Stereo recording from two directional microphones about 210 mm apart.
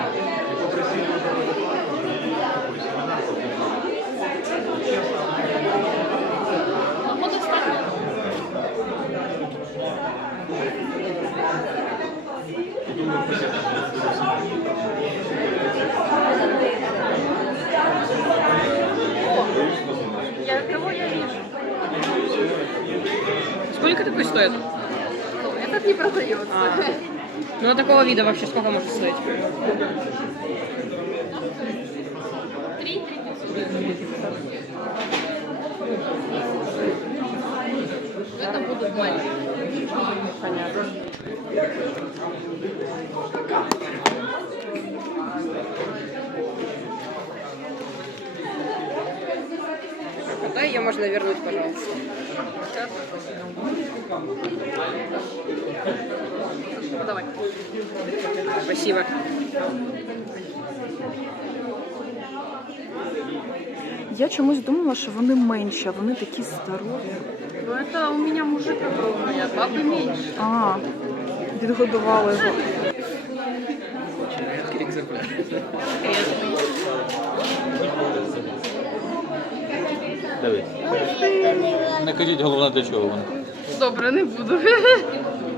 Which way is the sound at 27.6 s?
50° right (ahead or behind).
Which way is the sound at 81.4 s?
25° left (ahead or behind).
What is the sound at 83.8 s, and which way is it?
Speech, 5° left (ahead or behind).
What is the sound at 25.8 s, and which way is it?
Speech, 10° left (ahead or behind).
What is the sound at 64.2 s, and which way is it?
Speech, 10° left (ahead or behind).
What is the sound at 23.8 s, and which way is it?
Speech, 60° right (ahead or behind).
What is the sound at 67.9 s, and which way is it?
Speech, 5° left (ahead or behind).